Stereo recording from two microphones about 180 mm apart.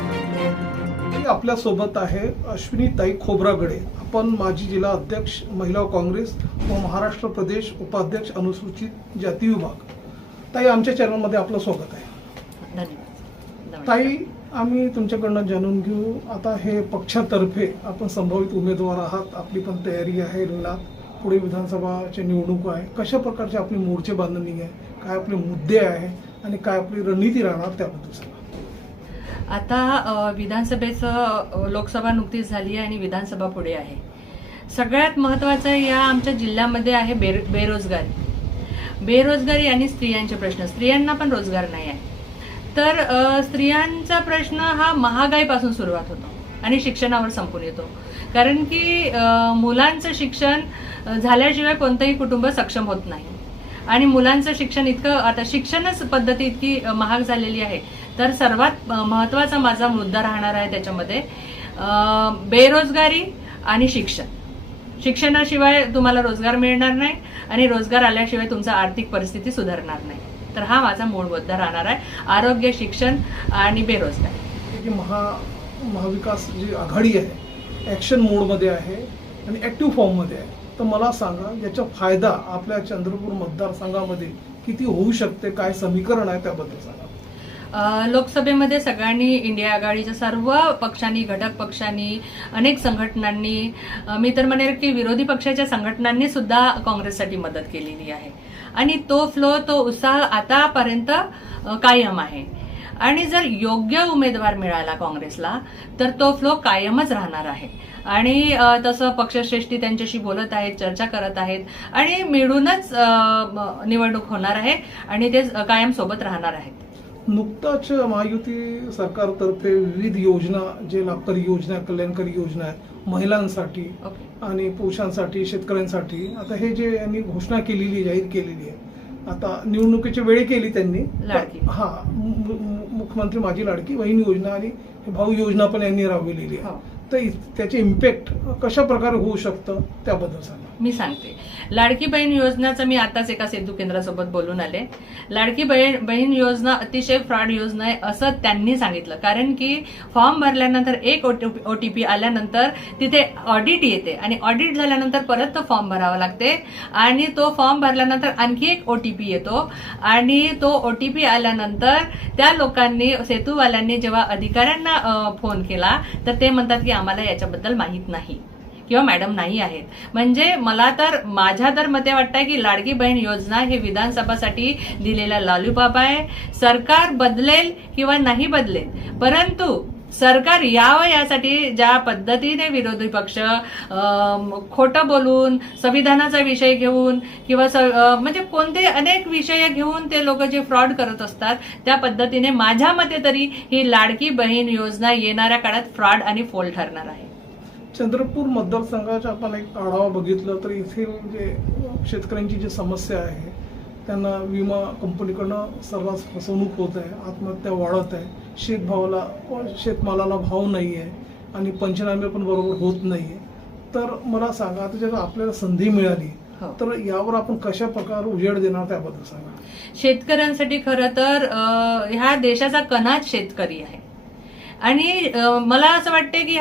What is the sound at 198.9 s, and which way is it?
Speech, 5° left (ahead or behind).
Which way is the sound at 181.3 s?
5° right (ahead or behind).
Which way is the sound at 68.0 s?
5° right (ahead or behind).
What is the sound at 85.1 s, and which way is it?
Speech, 20° left (ahead or behind).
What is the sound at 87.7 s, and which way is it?
A woman's voice, 5° right (ahead or behind).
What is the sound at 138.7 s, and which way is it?
Speech, 20° left (ahead or behind).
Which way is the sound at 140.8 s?
5° right (ahead or behind).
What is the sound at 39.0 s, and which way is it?
A woman's voice, 5° right (ahead or behind).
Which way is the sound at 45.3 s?
5° right (ahead or behind).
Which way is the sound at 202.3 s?
15° left (ahead or behind).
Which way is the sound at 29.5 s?
5° right (ahead or behind).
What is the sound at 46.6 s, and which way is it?
A woman's voice, 5° right (ahead or behind).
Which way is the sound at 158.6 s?
5° right (ahead or behind).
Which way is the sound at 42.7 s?
5° right (ahead or behind).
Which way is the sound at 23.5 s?
20° left (ahead or behind).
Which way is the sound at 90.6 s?
5° right (ahead or behind).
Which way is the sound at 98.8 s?
5° right (ahead or behind).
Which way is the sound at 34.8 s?
5° right (ahead or behind).